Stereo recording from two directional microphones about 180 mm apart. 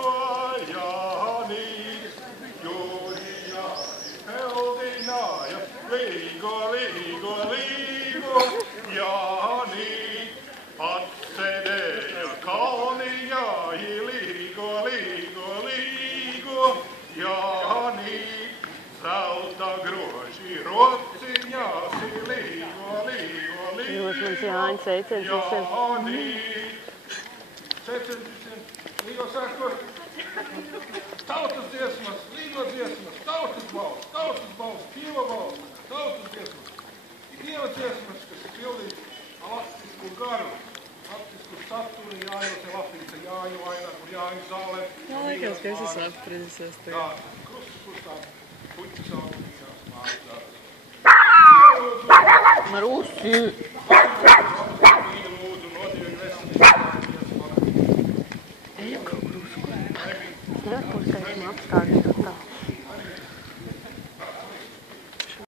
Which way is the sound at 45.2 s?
50° right (ahead or behind).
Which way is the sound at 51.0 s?
10° right (ahead or behind).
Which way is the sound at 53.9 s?
45° right (ahead or behind).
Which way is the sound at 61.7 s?
Centre (ahead or behind).